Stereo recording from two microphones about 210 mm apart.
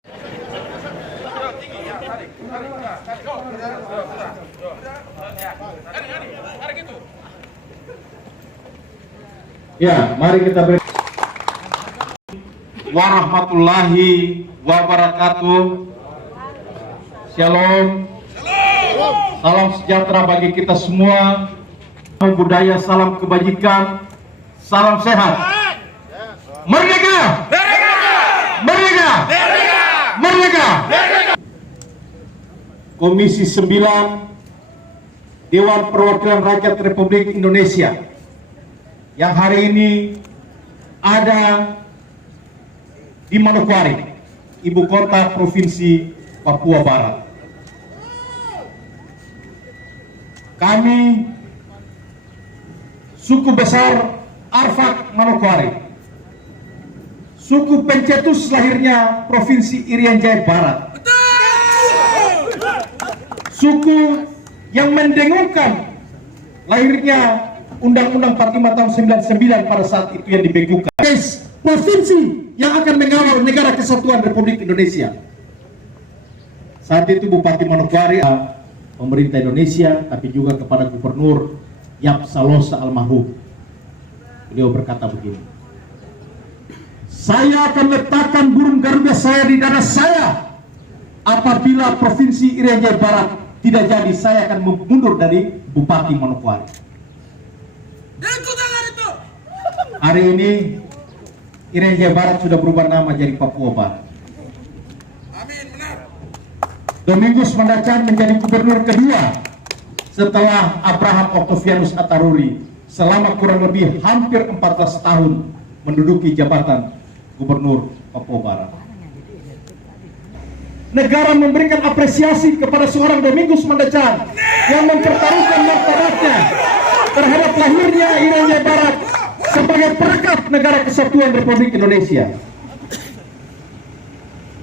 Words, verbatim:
Ya, mari kita beri warahmatullahi wabarakatuh. Shalom. Salam sejahtera bagi kita semua. Salam budaya, salam kebajikan, salam sehat. Merdeka! Merdeka! Merdeka! Komisi sembilan Dewan Perwakilan Rakyat Republik Indonesia yang hari ini ada di Manokwari, ibu kota Provinsi Papua Barat. Kami suku besar Arfak Manokwari, suku pencetus lahirnya Provinsi Irian Jaya Barat, suku yang mendengungkan lahirnya Undang-Undang empat puluh lima tahun sembilan puluh sembilan pada saat itu yang dibekukan. Provinsi yang akan mengawal negara kesatuan Republik Indonesia. Saat itu Bupati Manokwari, pemerintah Indonesia, tapi juga kepada Gubernur Yap Salosa almarhum. Beliau berkata begini, saya akan letakkan burung garuda saya di dada saya. Apabila Provinsi Irian Jaya Barat tidak jadi, saya akan mundur dari Bupati Manokwari. Hari ini Irian Jaya Barat sudah berubah nama jadi Papua Barat. Amin, benar. Domingus Mandacan menjadi gubernur kedua setelah Abraham Octavianus Ataruri selama kurang lebih hampir empat belas tahun menduduki jabatan gubernur Papua Barat. Negara memberikan apresiasi kepada seorang Domingus Mandacan yang mempertaruhkan martabatnya terhadap lahirnya Irian Jaya Barat sebagai perekat negara kesatuan Republik Indonesia.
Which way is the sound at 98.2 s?
50° right (ahead or behind).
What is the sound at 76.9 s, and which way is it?
A man's voice, 50° right (ahead or behind).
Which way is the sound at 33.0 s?
30° right (ahead or behind).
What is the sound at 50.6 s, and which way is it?
A man's voice, 45° right (ahead or behind).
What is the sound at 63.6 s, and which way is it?
A man's voice, 45° right (ahead or behind).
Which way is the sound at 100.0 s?
50° right (ahead or behind).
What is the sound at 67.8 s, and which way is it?
A man's voice, 45° right (ahead or behind).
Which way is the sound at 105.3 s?
45° right (ahead or behind).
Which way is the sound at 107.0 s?
50° right (ahead or behind).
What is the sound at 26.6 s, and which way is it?
A man's voice, 5° left (ahead or behind).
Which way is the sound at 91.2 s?
50° right (ahead or behind).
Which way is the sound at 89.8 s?
40° right (ahead or behind).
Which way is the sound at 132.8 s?
55° right (ahead or behind).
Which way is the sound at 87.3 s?
50° right (ahead or behind).